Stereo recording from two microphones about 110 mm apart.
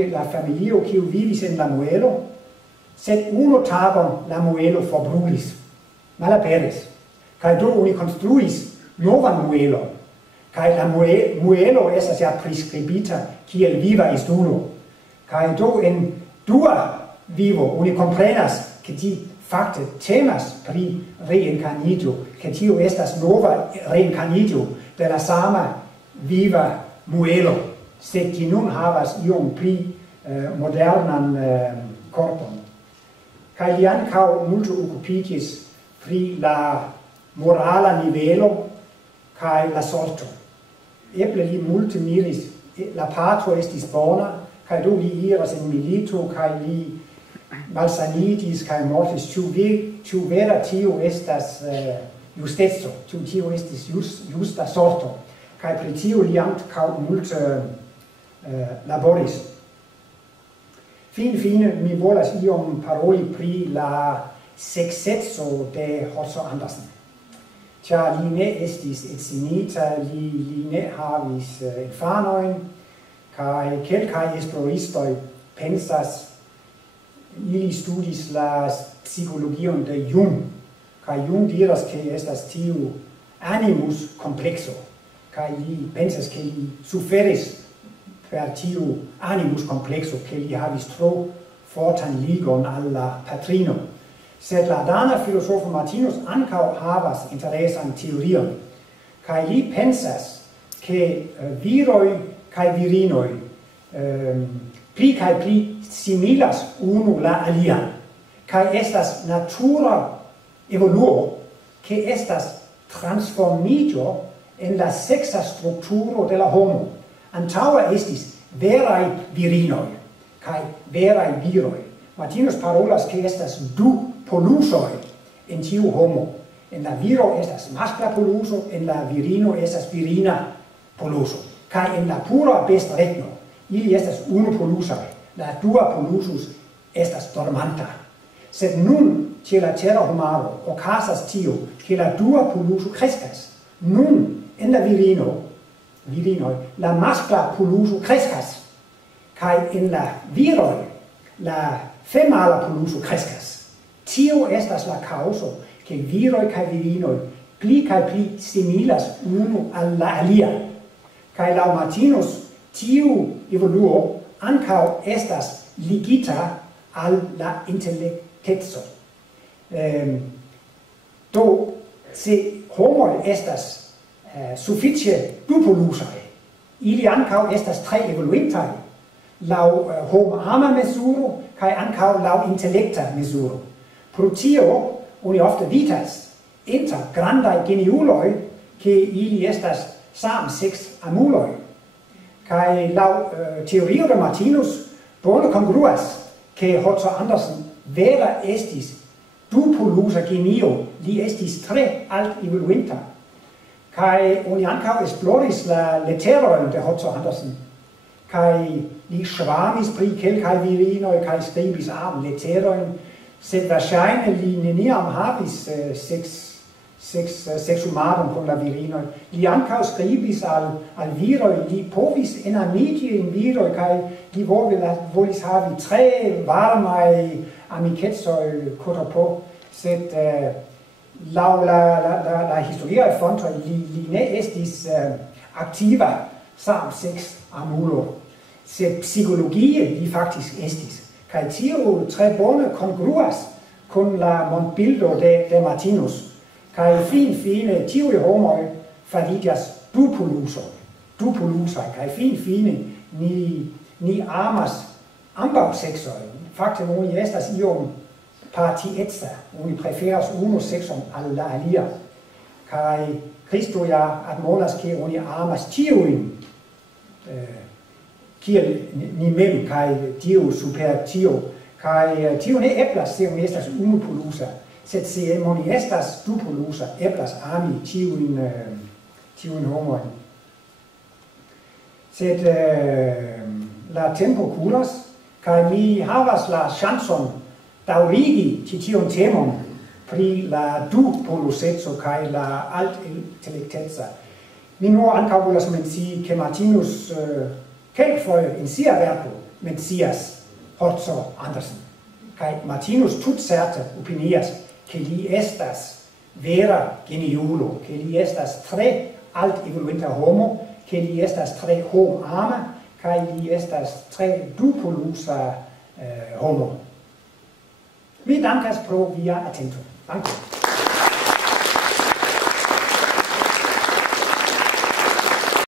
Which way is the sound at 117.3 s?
Centre (ahead or behind).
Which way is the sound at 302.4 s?
5° right (ahead or behind).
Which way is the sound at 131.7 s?
5° right (ahead or behind).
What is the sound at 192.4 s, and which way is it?
Speech, 5° right (ahead or behind).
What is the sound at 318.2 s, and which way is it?
Speech, centre (ahead or behind).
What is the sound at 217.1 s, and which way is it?
A man's voice, 5° right (ahead or behind).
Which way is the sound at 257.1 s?
Centre (ahead or behind).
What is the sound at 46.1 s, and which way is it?
Speech, centre (ahead or behind).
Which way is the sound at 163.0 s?
5° right (ahead or behind).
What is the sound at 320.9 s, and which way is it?
Applause, 55° left (ahead or behind).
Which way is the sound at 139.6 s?
Centre (ahead or behind).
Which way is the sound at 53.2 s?
Centre (ahead or behind).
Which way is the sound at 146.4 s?
5° right (ahead or behind).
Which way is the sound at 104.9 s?
5° right (ahead or behind).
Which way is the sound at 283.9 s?
5° right (ahead or behind).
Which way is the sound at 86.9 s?
Centre (ahead or behind).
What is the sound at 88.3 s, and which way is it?
A man's voice, centre (ahead or behind).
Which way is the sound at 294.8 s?
Centre (ahead or behind).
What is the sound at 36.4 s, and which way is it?
Speech, centre (ahead or behind).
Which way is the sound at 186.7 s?
Centre (ahead or behind).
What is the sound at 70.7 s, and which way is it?
Speech, centre (ahead or behind).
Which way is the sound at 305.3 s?
Centre (ahead or behind).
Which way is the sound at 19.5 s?
Centre (ahead or behind).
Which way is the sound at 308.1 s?
5° right (ahead or behind).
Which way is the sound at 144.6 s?
5° right (ahead or behind).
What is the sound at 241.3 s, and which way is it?
A man's voice, centre (ahead or behind).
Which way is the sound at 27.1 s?
Centre (ahead or behind).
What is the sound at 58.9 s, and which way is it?
Speech, centre (ahead or behind).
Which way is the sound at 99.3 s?
Centre (ahead or behind).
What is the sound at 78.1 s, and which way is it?
Speech, centre (ahead or behind).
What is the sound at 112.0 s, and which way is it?
Speech, centre (ahead or behind).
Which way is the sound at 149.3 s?
Centre (ahead or behind).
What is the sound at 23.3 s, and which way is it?
A man's voice, 5° right (ahead or behind).